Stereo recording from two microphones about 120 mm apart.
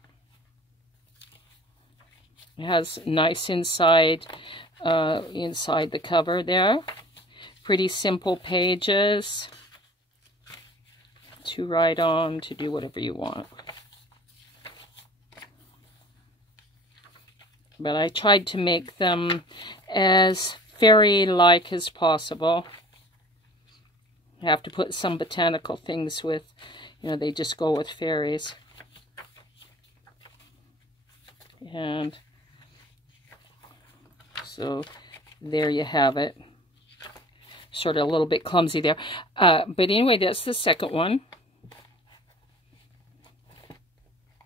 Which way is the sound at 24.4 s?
40° left (ahead or behind).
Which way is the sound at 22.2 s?
40° left (ahead or behind).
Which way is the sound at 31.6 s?
45° left (ahead or behind).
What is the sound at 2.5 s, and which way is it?
Speech, 45° left (ahead or behind).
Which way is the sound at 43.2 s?
40° left (ahead or behind).